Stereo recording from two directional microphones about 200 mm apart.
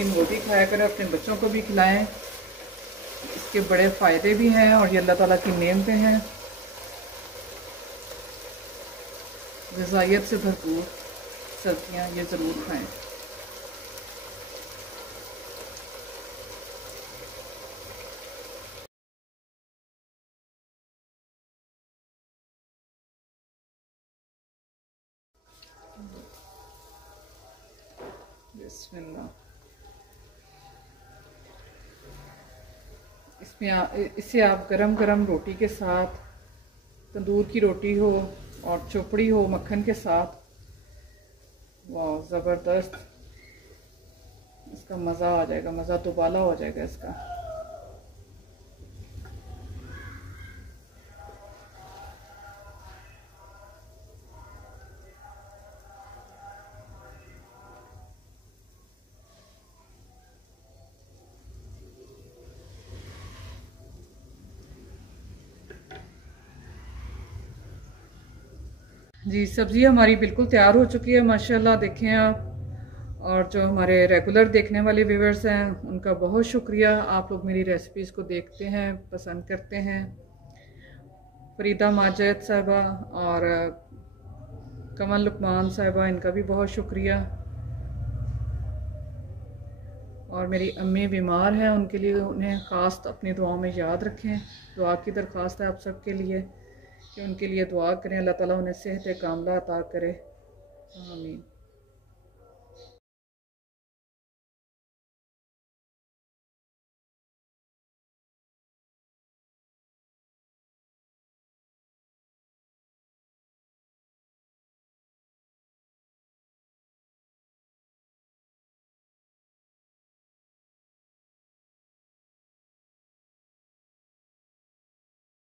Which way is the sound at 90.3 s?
60° right (ahead or behind).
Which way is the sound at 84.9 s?
55° right (ahead or behind).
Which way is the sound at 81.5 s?
60° right (ahead or behind).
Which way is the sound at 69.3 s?
55° right (ahead or behind).